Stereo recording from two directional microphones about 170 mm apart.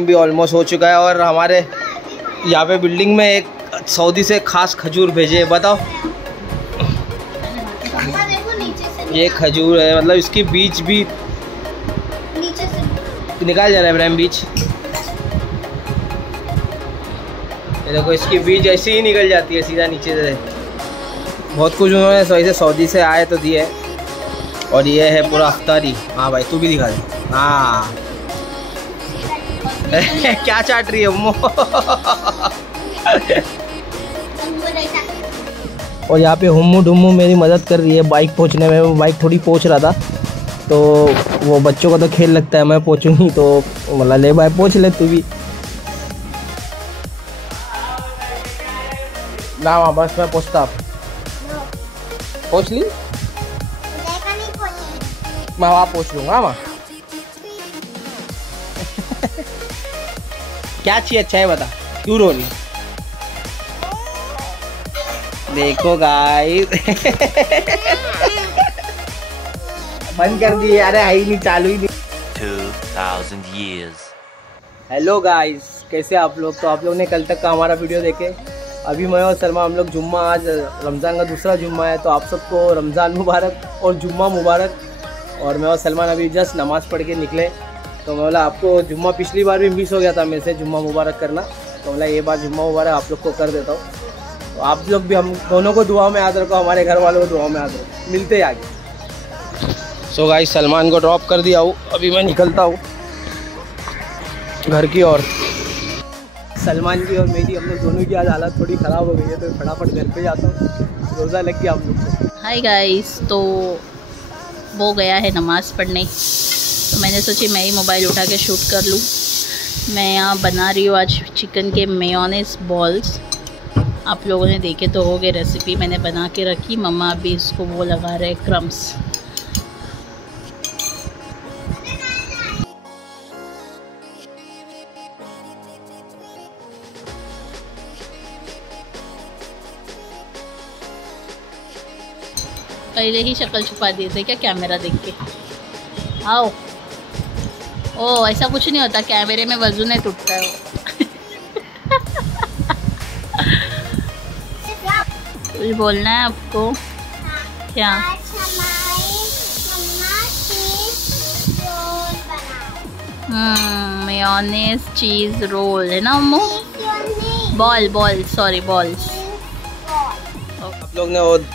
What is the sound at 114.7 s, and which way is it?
Speech, 10° right (ahead or behind).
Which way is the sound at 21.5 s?
Centre (ahead or behind).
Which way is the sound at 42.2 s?
10° left (ahead or behind).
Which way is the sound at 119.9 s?
10° right (ahead or behind).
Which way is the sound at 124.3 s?
5° right (ahead or behind).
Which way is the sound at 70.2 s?
Centre (ahead or behind).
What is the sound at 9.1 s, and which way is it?
Speech, 5° left (ahead or behind).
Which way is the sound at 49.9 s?
20° right (ahead or behind).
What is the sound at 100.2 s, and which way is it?
Speech, 5° right (ahead or behind).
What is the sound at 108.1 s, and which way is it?
Speech, centre (ahead or behind).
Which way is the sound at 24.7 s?
Centre (ahead or behind).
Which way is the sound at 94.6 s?
20° right (ahead or behind).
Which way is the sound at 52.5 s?
30° right (ahead or behind).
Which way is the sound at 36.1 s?
15° left (ahead or behind).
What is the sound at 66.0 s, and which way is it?
Speech, 25° right (ahead or behind).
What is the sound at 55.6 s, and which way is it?
Speech, 20° right (ahead or behind).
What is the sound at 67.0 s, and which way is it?
Speech, 5° left (ahead or behind).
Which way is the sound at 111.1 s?
5° right (ahead or behind).